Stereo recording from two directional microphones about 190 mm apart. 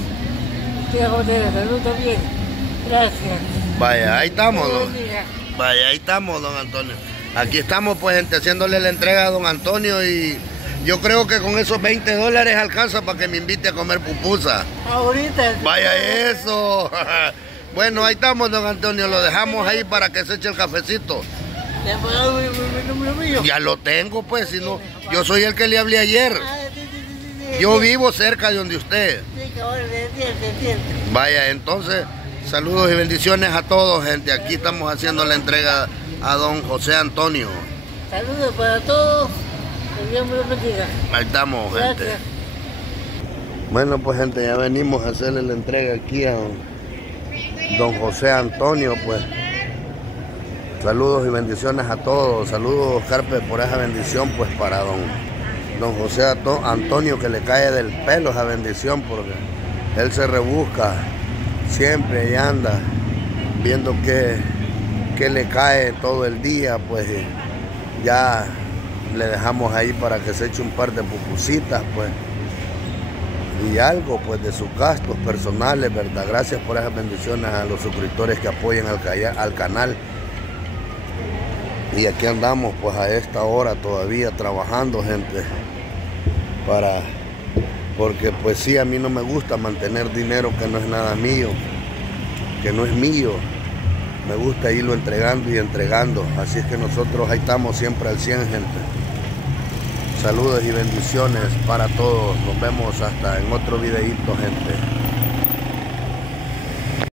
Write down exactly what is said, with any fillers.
Te hago de salud también. Gracias. Vaya, ahí estamos, don. Vaya, ahí estamos, don Antonio. Aquí estamos, pues, gente, haciéndole la entrega a don Antonio y yo creo que con esos veinte dólares alcanza para que me invite a comer pupusa. Ahorita. Vaya eso. Bueno, ahí estamos, don Antonio. Lo dejamos ahí para que se eche el cafecito. Ya lo tengo, pues, si no, yo soy el que le hablé ayer. Yo vivo cerca de donde usted. Vaya, entonces, saludos y bendiciones a todos, gente. Aquí estamos haciendo la entrega a don José Antonio. Saludos para todos. Que Dios me los bendiga. Ahí estamos, gente. Gracias. Bueno, pues, gente, ya venimos a hacerle la entrega aquí a don, don José Antonio, pues. Saludos y bendiciones a todos. Saludos, Carpe, por esa bendición, pues, para don, don José Antonio, que le cae del pelo esa bendición, porque él se rebusca siempre y anda viendo que, que le cae todo el día, pues ya le dejamos ahí para que se eche un par de pupusitas, pues, y algo, pues, de sus gastos personales, ¿verdad? Gracias por esas bendiciones a los suscriptores que apoyan al, al canal. Y aquí andamos, pues, a esta hora todavía trabajando, gente, para, porque pues sí, a mí no me gusta mantener dinero que no es nada mío, que no es mío. Me gusta irlo entregando y entregando. Así es que nosotros ahí estamos siempre al cien, gente. Saludos y bendiciones para todos. Nos vemos hasta en otro videíto, gente.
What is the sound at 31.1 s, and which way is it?
A man's voice, 5° left (ahead or behind).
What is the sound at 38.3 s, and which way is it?
Speech, 30° left (ahead or behind).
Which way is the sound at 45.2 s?
25° left (ahead or behind).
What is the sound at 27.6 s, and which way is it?
A man's voice, 5° left (ahead or behind).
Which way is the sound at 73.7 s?
15° left (ahead or behind).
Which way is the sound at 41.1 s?
Centre (ahead or behind).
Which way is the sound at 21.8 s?
30° left (ahead or behind).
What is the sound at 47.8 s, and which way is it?
Speech, 10° left (ahead or behind).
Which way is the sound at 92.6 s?
15° left (ahead or behind).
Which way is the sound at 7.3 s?
5° left (ahead or behind).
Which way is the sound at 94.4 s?
15° left (ahead or behind).